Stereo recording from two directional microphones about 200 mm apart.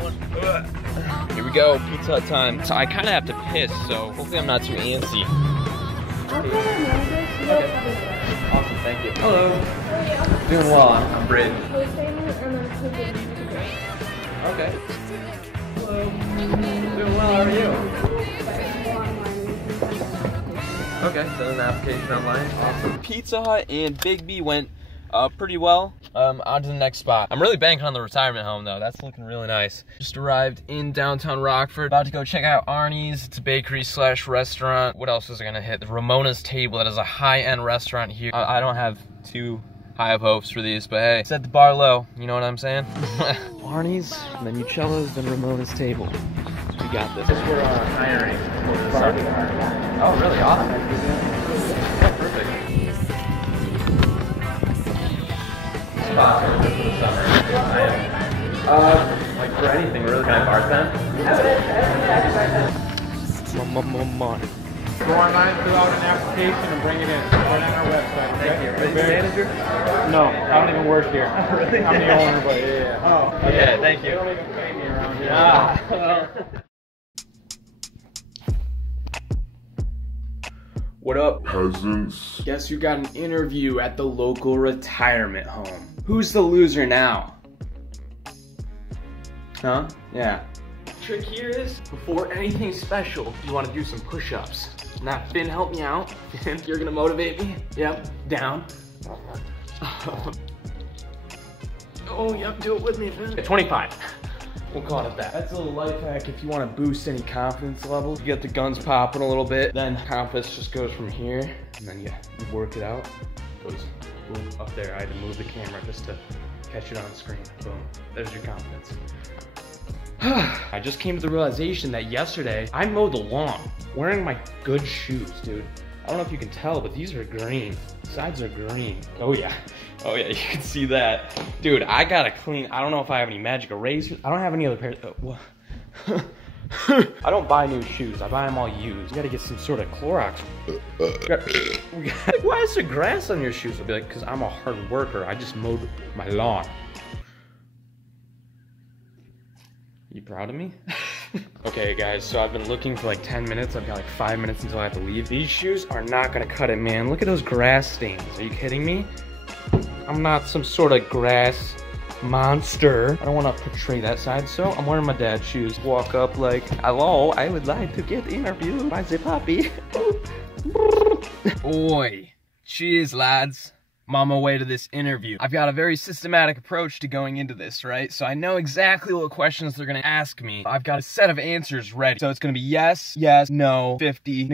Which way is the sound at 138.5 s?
Centre (ahead or behind).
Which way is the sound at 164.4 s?
Centre (ahead or behind).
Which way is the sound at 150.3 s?
Centre (ahead or behind).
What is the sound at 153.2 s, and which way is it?
Speech, centre (ahead or behind).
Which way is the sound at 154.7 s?
10° left (ahead or behind).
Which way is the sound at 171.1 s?
Centre (ahead or behind).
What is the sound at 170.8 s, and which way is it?
Music, 15° left (ahead or behind).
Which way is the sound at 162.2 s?
10° left (ahead or behind).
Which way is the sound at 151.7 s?
25° left (ahead or behind).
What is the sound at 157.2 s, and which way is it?
Speech, centre (ahead or behind).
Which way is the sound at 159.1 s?
Centre (ahead or behind).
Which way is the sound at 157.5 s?
10° left (ahead or behind).